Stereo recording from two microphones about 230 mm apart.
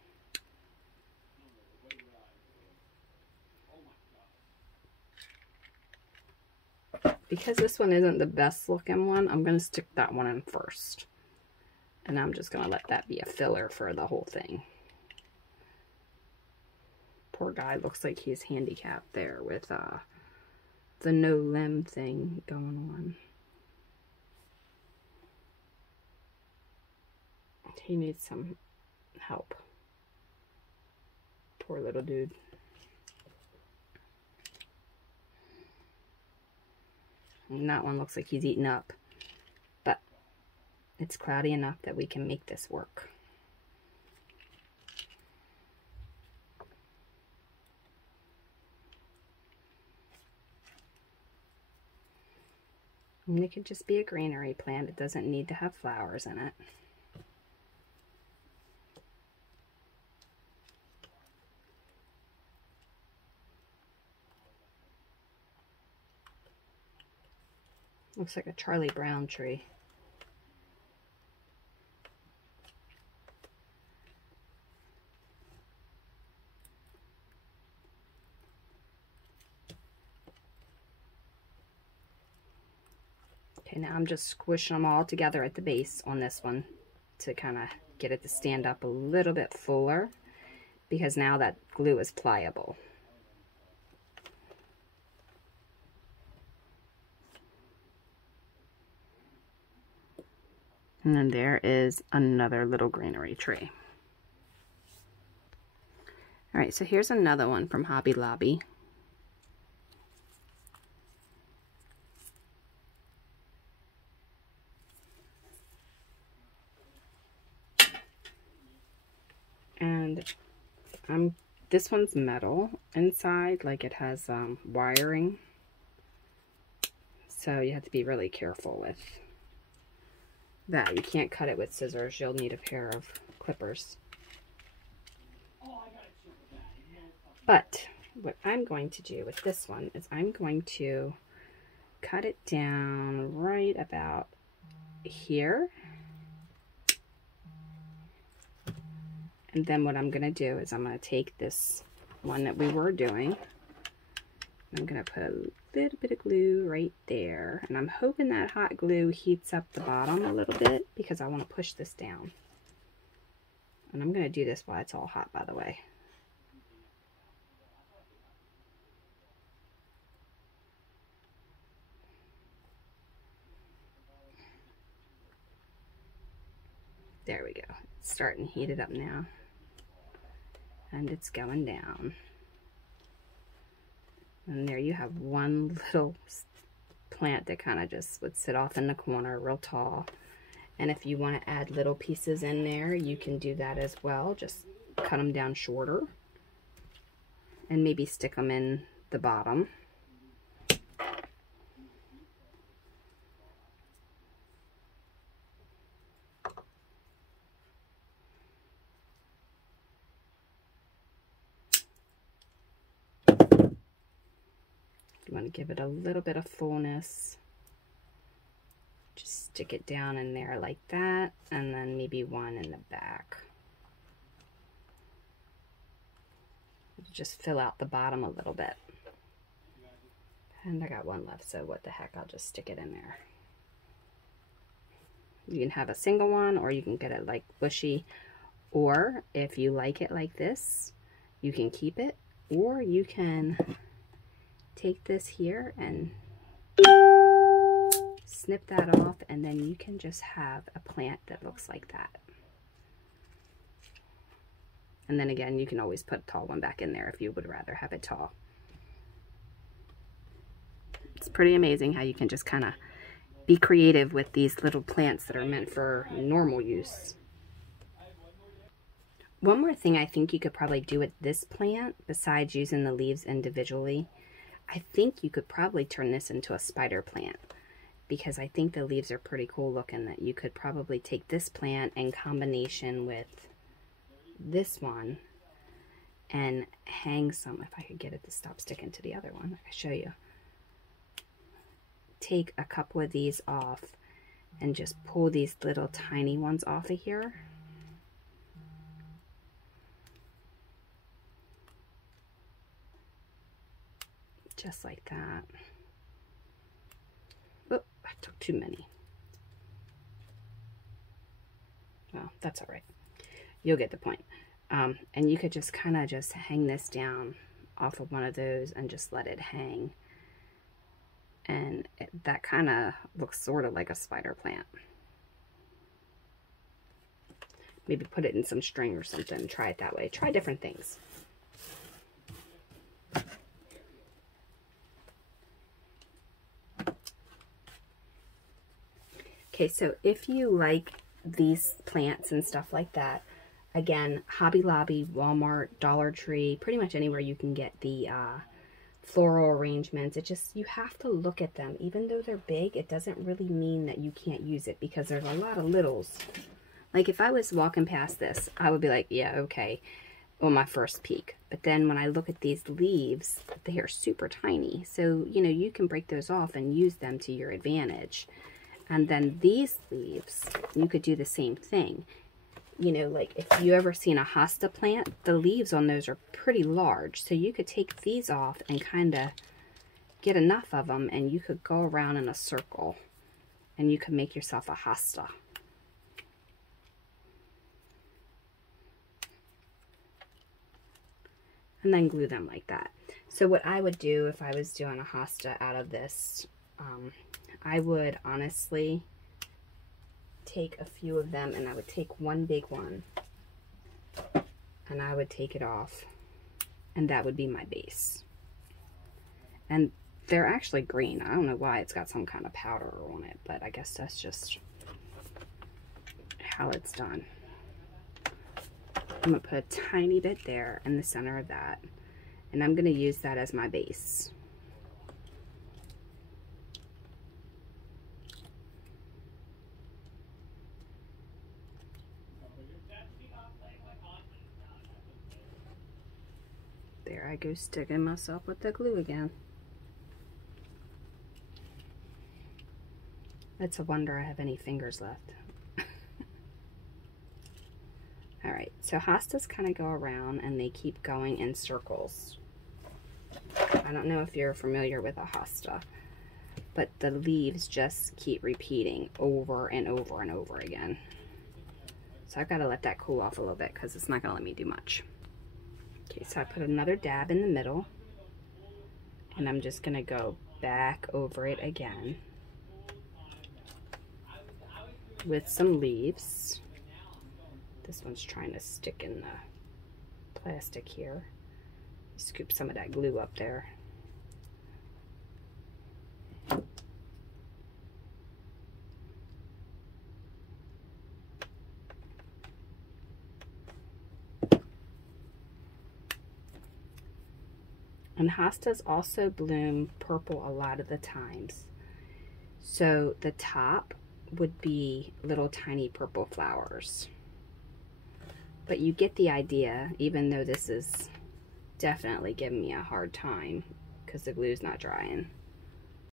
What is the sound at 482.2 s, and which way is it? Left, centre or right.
Speech, left.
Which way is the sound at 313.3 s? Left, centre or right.
Left.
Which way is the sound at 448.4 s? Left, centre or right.
Left.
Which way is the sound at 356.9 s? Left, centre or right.
Left.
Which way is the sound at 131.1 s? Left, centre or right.
Left.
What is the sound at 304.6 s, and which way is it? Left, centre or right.
Speech, left.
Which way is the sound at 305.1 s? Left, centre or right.
Left.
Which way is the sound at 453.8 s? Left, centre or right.
Left.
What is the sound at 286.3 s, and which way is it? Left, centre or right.
Speech, left.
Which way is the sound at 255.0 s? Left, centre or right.
Left.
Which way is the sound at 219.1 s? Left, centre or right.
Left.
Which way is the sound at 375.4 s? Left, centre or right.
Left.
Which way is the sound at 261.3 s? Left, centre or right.
Left.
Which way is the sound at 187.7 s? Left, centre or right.
Left.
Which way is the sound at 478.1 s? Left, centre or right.
Left.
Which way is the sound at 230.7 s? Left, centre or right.
Left.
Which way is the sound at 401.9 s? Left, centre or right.
Left.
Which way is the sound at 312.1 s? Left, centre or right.
Left.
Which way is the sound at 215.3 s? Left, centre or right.
Left.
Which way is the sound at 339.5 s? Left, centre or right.
Left.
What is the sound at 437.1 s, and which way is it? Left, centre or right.
Speech, left.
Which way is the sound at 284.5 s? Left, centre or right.
Left.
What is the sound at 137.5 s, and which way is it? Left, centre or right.
Speech, left.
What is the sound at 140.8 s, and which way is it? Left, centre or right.
Speech, left.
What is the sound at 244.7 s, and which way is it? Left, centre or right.
Speech, left.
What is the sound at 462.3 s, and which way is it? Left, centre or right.
Speech, left.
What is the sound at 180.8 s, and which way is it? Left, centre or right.
Speech, left.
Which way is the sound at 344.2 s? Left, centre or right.
Left.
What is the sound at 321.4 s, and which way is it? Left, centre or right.
Speech, left.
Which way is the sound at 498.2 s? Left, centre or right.
Left.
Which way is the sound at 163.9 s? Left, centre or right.
Left.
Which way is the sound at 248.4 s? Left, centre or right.
Left.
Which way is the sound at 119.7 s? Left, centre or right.
Left.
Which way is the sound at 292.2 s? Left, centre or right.
Left.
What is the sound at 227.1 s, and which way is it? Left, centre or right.
Speech, left.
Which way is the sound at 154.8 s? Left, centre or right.
Left.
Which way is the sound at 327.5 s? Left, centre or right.
Left.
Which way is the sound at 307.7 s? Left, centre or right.
Left.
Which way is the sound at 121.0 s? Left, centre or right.
Left.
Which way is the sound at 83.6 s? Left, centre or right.
Left.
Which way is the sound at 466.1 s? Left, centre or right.
Left.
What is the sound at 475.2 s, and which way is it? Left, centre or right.
Speech, left.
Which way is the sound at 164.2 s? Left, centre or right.
Left.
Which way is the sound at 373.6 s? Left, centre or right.
Left.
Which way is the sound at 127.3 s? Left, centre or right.
Left.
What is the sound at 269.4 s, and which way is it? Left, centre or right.
Speech, left.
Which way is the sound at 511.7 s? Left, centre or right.
Left.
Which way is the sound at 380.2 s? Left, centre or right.
Left.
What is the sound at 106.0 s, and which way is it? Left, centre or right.
Speech, left.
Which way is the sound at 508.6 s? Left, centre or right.
Left.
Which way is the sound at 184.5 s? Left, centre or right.
Left.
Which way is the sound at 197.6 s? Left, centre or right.
Left.